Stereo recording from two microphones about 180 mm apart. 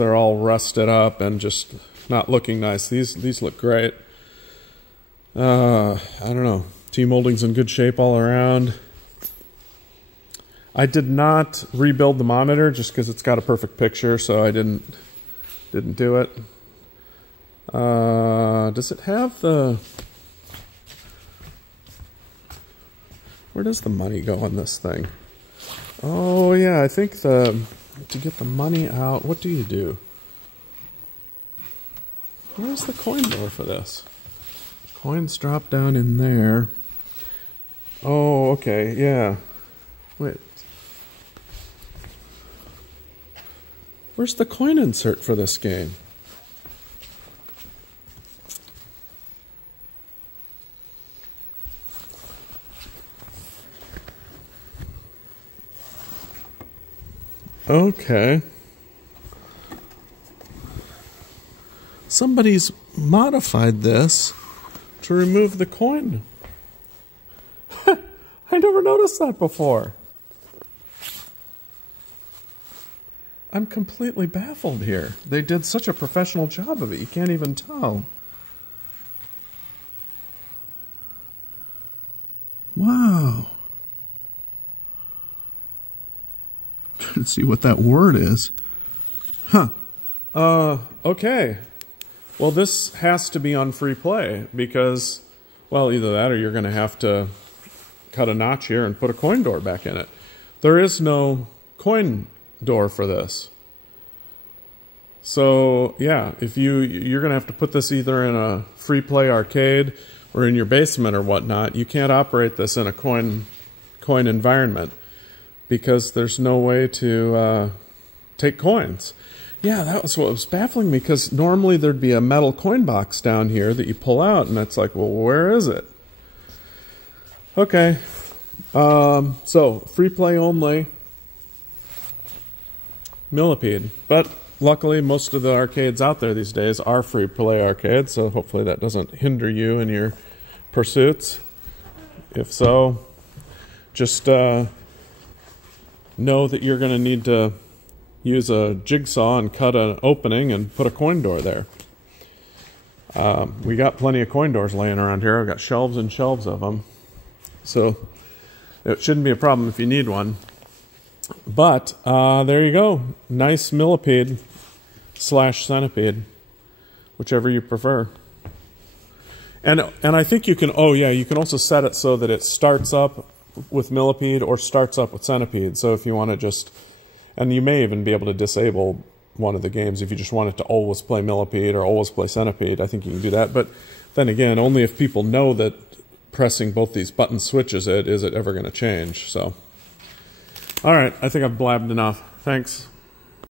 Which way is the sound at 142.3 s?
45° left (ahead or behind).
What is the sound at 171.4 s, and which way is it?
Speech, 20° left (ahead or behind).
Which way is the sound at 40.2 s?
25° left (ahead or behind).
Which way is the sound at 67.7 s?
30° left (ahead or behind).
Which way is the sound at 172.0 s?
20° left (ahead or behind).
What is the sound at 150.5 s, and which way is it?
Speech, 40° left (ahead or behind).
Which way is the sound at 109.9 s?
30° left (ahead or behind).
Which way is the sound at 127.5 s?
20° left (ahead or behind).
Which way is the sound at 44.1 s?
35° left (ahead or behind).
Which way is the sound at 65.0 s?
70° left (ahead or behind).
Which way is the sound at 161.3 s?
25° left (ahead or behind).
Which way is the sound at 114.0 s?
30° left (ahead or behind).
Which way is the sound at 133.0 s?
35° left (ahead or behind).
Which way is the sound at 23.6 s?
35° left (ahead or behind).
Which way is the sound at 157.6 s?
55° left (ahead or behind).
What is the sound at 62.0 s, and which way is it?
Speech, 85° left.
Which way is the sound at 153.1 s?
45° left (ahead or behind).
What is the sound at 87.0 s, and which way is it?
Speech, 35° left (ahead or behind).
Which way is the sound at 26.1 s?
30° left (ahead or behind).